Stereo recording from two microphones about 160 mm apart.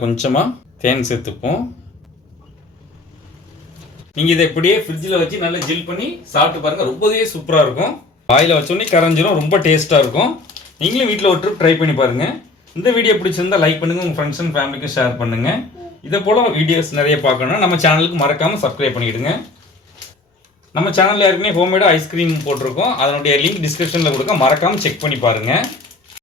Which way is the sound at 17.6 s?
50° left (ahead or behind).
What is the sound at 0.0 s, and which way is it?
Speech, 45° left (ahead or behind).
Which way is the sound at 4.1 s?
50° left (ahead or behind).